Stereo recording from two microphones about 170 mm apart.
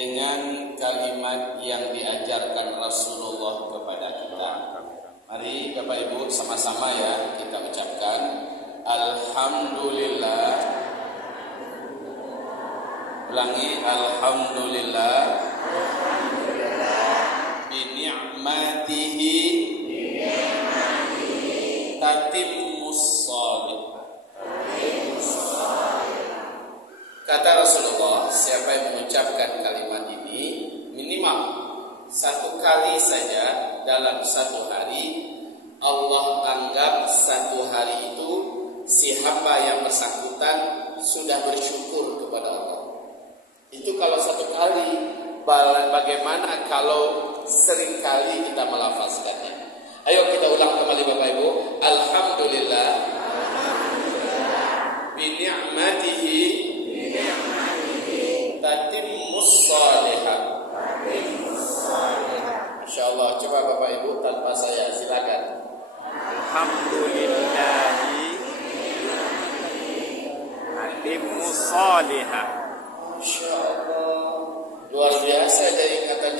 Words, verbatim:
dengan kalimat yang diajarkan Rasulullah kepada kita. Mari Bapak Ibu sama-sama ya kita ucapkan Alhamdulillah. Ulangi, Alhamdulillah bi ni'matihi tatimmus shalih. Kata Rasulullah, siapa yang mengucapkan kalimat ini minimal satu kali saja dalam satu hari, Allah anggap satu hari itu si hamba yang bersangkutan sudah bersyukur kepada Allah. Itu kalau satu kali. Bagaimana kalau sering kali kita melafazkannya? Ayo kita ulang kembali Bapak Ibu. Alhamdulillah bi ni'matihi tatimmus shalihat. Insyaallah, coba Bapak Ibu tanpa saya, silakan. Alhamdulillahi tatimmus shalihat. Insyaallah, luar biasa dari kata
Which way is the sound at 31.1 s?
90° right.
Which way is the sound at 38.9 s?
90° right.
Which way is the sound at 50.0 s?
50° left (ahead or behind).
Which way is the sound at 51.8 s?
70° left (ahead or behind).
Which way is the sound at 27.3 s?
90° right.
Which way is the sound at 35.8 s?
90° right.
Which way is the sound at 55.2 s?
65° left (ahead or behind).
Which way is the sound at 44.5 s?
30° right (ahead or behind).